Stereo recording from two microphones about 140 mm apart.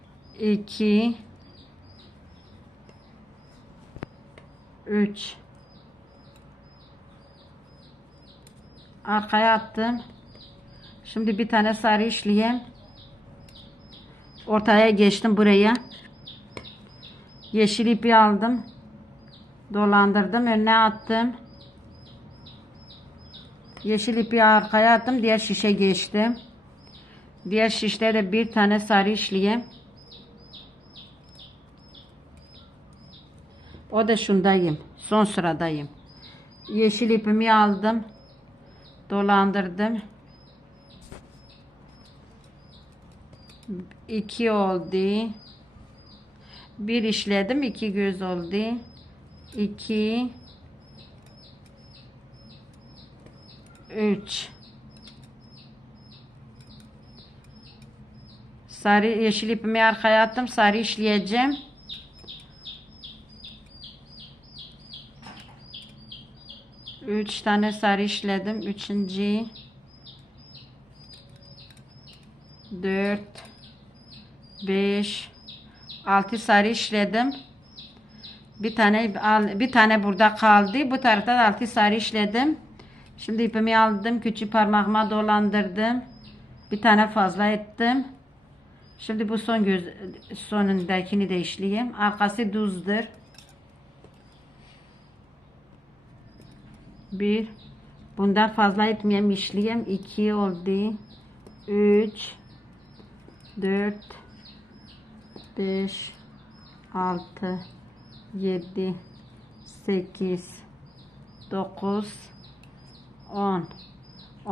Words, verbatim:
iki, üç. Arkaya attım. Şimdi bir tane sarı işleyeyim. Ortaya geçtim buraya. Yeşil ipi aldım. Dolandırdım. Önüne attım. Yeşil ipi arkaya attım. Diğer şişe geçtim. Diğer şişte de bir tane sarı işleyeyim. O da şundayım. Son sıradayım. Yeşil ipimi aldım. Dolandırdım. iki oldu. Bir işledim. iki göz oldu. iki, üç. Sarı yeşil ipimi arkaya attım. Sarı işleyeceğim. üç tane sarı işledim. Üçüncü, dört, beş, altı sarı işledim. Bir tane bir tane burada kaldı. Bu tarafta da altı sarı işledim. Şimdi ipimi aldım. Küçük parmağıma dolandırdım. Bir tane fazla ettim. Şimdi bu son göz sonundakini de işleyeyim. Arkası düzdür. bir. Bundan fazla etmeyeyim, işleyeyim. iki oldu. üç, dört, beş, altı, yedi, sekiz, dokuz, on.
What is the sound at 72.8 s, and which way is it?
A woman's voice, centre (ahead or behind).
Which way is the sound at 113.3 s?
10° left (ahead or behind).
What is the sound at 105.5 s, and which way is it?
A woman's voice, 25° left (ahead or behind).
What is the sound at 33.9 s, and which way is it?
Speech, 35° right (ahead or behind).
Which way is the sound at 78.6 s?
Centre (ahead or behind).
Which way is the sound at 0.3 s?
5° left (ahead or behind).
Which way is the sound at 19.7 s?
15° left (ahead or behind).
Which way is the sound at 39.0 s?
5° left (ahead or behind).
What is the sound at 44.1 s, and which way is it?
Speech, 5° left (ahead or behind).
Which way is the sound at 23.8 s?
20° left (ahead or behind).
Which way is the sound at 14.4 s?
5° left (ahead or behind).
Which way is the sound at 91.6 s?
15° left (ahead or behind).